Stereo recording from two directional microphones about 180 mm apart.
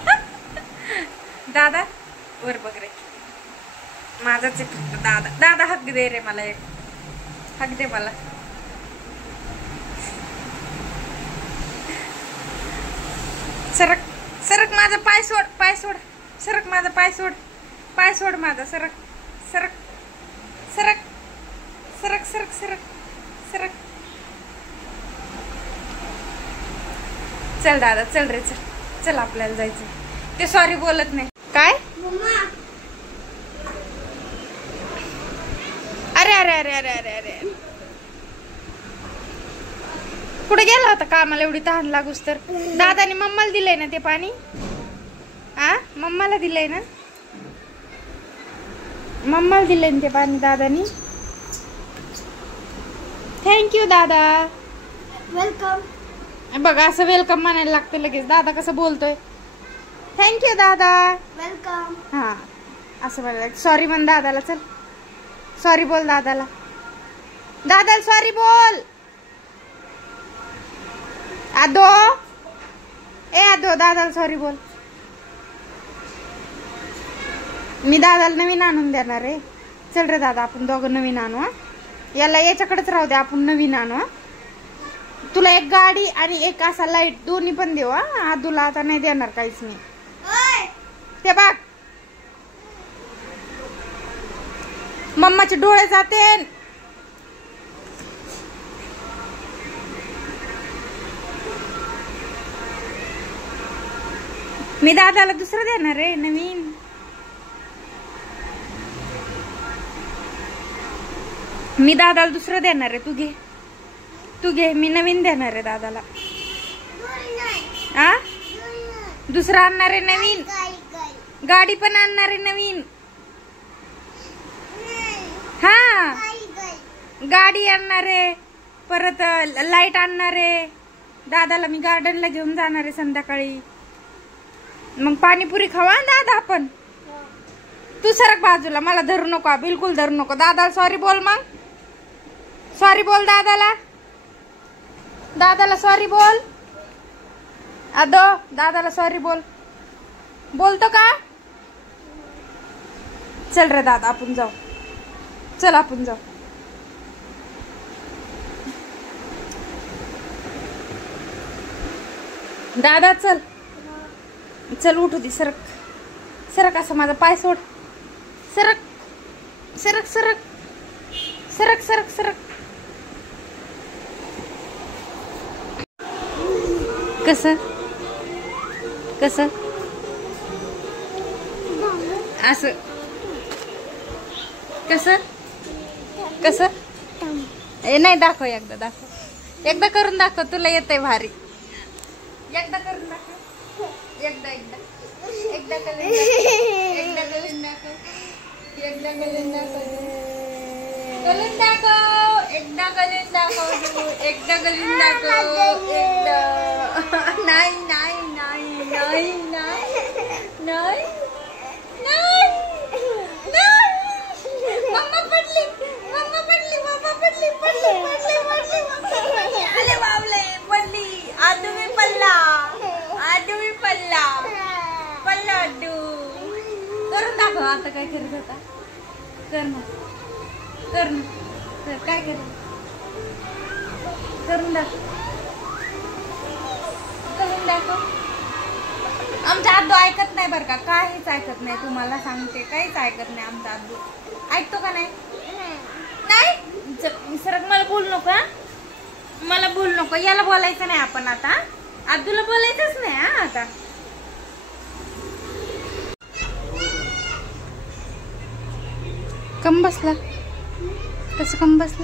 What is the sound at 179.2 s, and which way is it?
A woman's voice, 5° left (ahead or behind).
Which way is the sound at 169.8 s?
20° left (ahead or behind).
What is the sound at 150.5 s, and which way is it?
A woman's voice, 25° left (ahead or behind).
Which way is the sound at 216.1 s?
25° left (ahead or behind).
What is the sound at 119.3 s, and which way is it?
A woman's voice, 10° left (ahead or behind).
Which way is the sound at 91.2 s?
15° left (ahead or behind).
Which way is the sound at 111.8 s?
10° left (ahead or behind).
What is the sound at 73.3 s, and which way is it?
A child's voice, 15° left (ahead or behind).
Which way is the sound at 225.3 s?
10° left (ahead or behind).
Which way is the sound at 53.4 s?
40° left (ahead or behind).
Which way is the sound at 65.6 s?
15° left (ahead or behind).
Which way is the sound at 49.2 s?
15° left (ahead or behind).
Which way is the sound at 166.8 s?
20° left (ahead or behind).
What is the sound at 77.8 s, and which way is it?
A child's voice, 15° left (ahead or behind).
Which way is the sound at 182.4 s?
60° left (ahead or behind).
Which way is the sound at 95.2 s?
15° left (ahead or behind).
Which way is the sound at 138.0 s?
10° left (ahead or behind).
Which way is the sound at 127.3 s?
10° left (ahead or behind).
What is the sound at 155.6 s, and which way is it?
A woman's voice, 20° left (ahead or behind).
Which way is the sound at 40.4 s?
Centre (ahead or behind).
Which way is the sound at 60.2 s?
20° left (ahead or behind).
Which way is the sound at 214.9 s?
20° left (ahead or behind).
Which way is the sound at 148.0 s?
15° left (ahead or behind).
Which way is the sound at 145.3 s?
25° left (ahead or behind).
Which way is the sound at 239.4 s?
20° left (ahead or behind).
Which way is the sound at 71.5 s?
15° left (ahead or behind).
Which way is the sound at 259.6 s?
Centre (ahead or behind).